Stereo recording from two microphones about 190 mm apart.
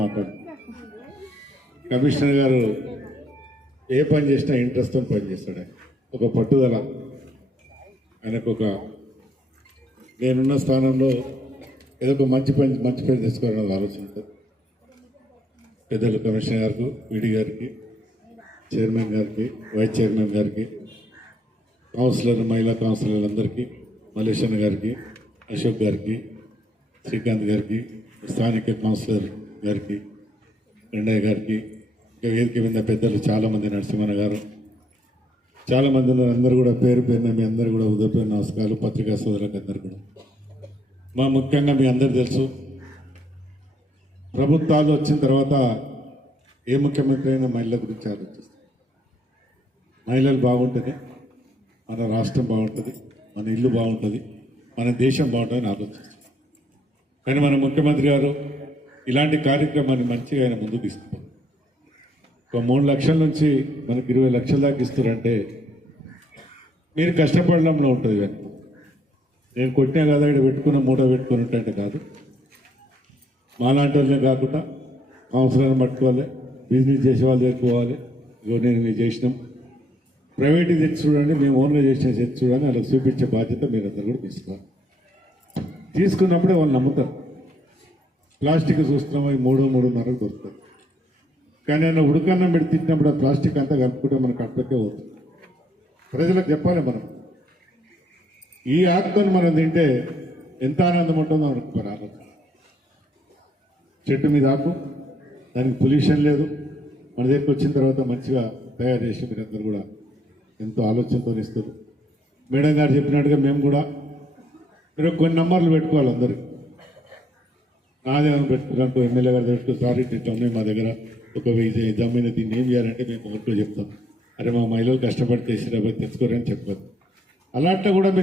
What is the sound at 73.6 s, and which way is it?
A man's voice, 40° right (ahead or behind).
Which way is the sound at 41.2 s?
40° right (ahead or behind).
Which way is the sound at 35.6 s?
40° right (ahead or behind).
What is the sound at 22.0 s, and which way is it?
A man's voice, 40° right (ahead or behind).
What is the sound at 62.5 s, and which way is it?
A man's voice, 40° right (ahead or behind).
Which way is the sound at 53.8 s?
45° right (ahead or behind).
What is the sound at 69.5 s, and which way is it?
A man's voice, 40° right (ahead or behind).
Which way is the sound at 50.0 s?
45° right (ahead or behind).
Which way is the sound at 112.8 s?
40° right (ahead or behind).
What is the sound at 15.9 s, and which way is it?
A man's voice, 45° right (ahead or behind).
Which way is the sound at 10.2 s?
45° right (ahead or behind).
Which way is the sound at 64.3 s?
50° right (ahead or behind).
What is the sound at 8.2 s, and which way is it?
A man's voice, 35° right (ahead or behind).